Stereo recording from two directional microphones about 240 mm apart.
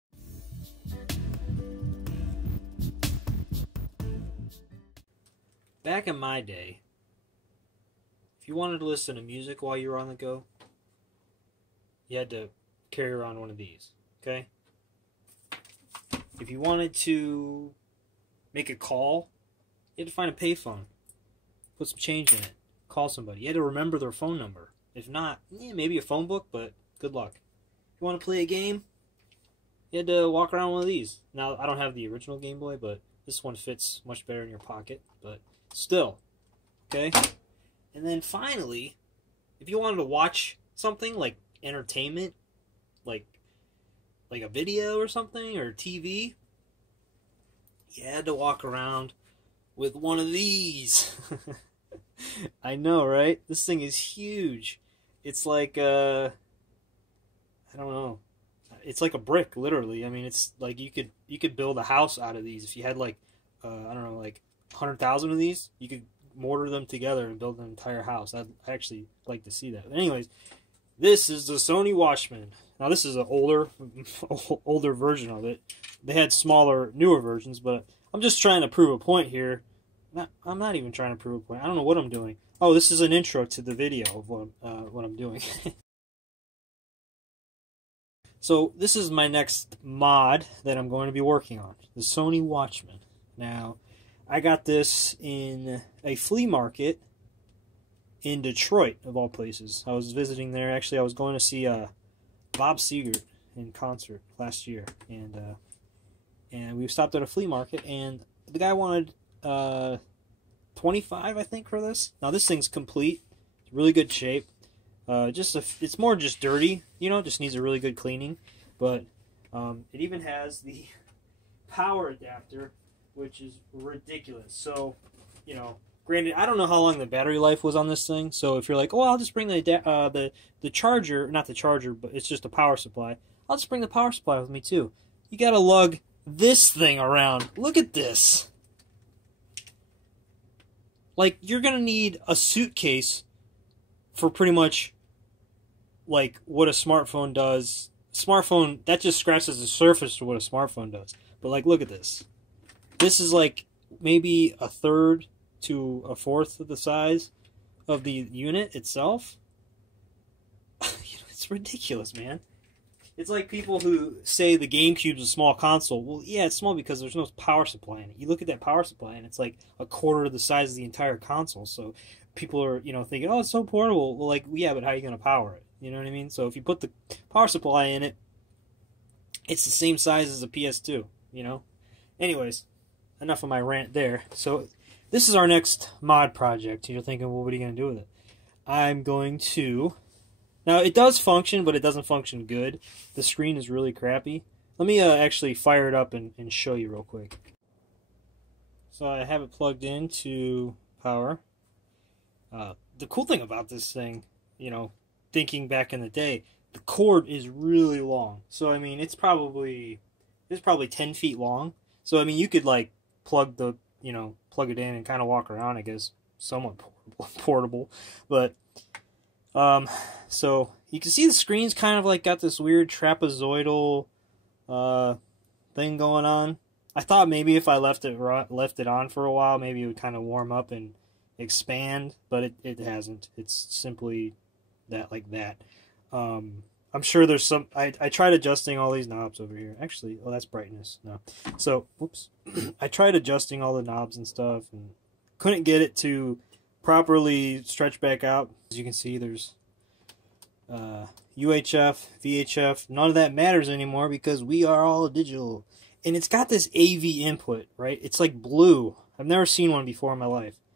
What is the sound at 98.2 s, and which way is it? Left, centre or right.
Speech, right.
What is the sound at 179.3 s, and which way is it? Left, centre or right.
Speech, right.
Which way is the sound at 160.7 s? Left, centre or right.
Right.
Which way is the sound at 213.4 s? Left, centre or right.
Centre.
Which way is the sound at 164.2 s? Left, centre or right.
Right.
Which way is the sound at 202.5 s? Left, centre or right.
Right.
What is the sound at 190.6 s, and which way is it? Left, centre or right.
Speech, right.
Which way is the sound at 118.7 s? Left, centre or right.
Right.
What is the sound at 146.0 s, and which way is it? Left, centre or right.
Speech, right.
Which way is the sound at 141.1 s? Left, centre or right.
Right.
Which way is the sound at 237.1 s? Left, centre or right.
Right.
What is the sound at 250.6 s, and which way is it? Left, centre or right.
Speech, right.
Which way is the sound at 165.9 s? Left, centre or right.
Right.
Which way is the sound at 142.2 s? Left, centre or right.
Right.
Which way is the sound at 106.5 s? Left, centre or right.
Right.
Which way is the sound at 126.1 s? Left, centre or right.
Right.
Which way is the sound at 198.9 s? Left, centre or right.
Right.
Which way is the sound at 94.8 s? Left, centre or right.
Right.